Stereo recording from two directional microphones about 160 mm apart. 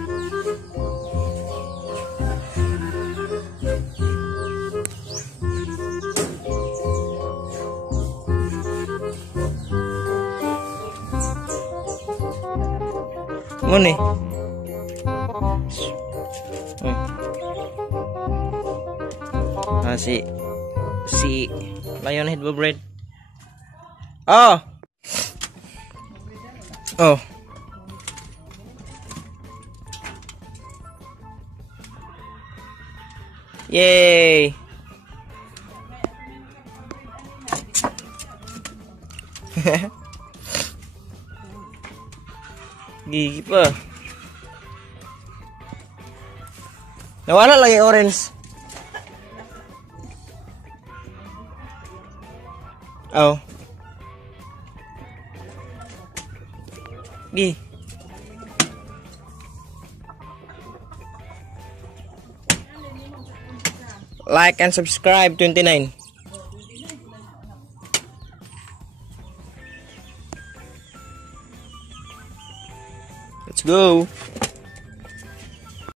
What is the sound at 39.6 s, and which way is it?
Speech, centre (ahead or behind).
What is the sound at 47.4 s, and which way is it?
Speech, 10° right (ahead or behind).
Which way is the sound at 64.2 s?
5° right (ahead or behind).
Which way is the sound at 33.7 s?
10° left (ahead or behind).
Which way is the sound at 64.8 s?
20° right (ahead or behind).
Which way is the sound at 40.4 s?
10° left (ahead or behind).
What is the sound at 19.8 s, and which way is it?
Speech, 15° left (ahead or behind).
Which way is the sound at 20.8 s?
Centre (ahead or behind).